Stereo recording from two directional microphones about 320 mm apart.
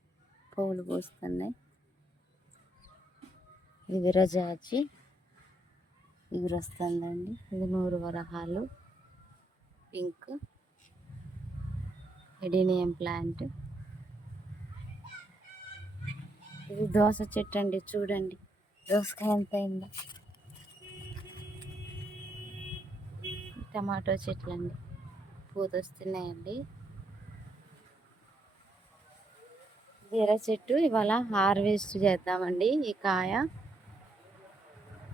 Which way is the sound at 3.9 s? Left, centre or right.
Centre.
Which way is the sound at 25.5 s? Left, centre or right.
Centre.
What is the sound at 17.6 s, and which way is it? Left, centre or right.
A woman's voice, centre.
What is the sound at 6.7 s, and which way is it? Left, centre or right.
Speech, centre.